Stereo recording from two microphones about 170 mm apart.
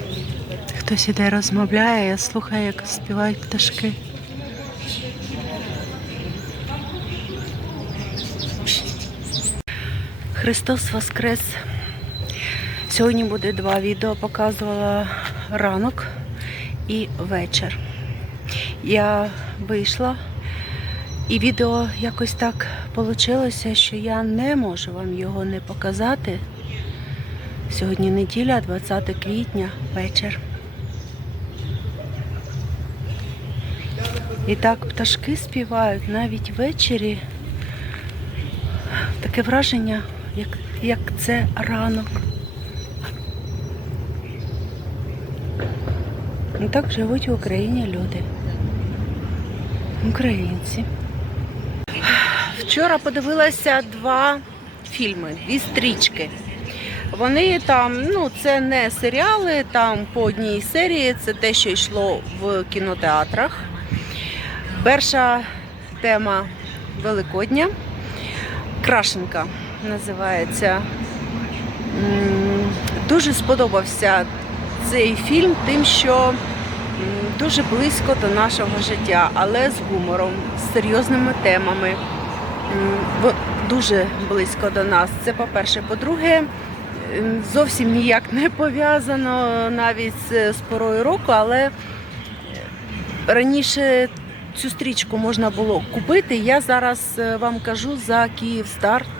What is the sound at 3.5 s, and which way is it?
Speech, 15° left (ahead or behind).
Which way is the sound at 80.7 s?
Centre (ahead or behind).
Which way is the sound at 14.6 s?
10° right (ahead or behind).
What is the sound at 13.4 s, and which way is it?
Speech, centre (ahead or behind).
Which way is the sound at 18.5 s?
Centre (ahead or behind).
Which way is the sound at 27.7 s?
5° left (ahead or behind).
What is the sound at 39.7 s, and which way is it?
Speech, 5° left (ahead or behind).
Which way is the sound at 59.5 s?
Centre (ahead or behind).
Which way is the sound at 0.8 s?
15° left (ahead or behind).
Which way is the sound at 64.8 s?
5° left (ahead or behind).